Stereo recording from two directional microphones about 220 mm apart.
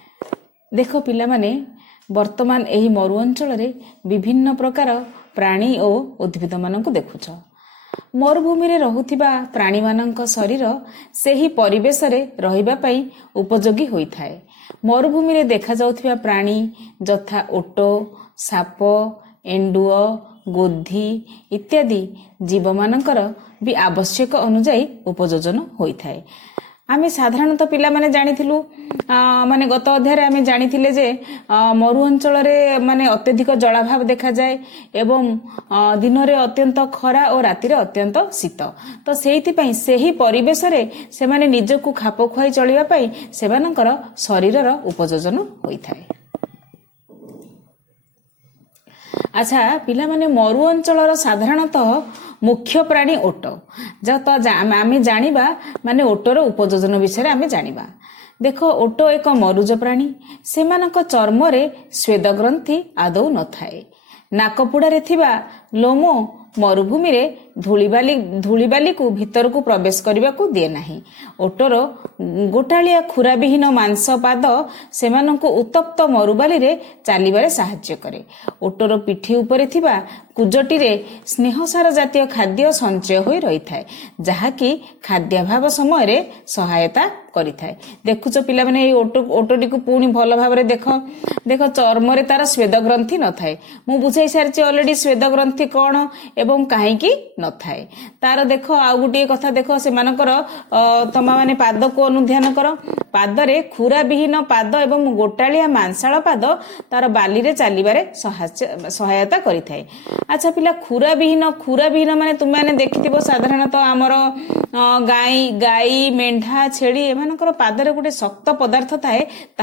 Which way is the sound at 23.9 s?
35° left (ahead or behind).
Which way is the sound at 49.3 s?
30° left (ahead or behind).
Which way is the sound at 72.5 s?
35° left (ahead or behind).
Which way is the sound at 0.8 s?
30° left (ahead or behind).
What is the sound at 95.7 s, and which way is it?
A woman's voice, 30° left (ahead or behind).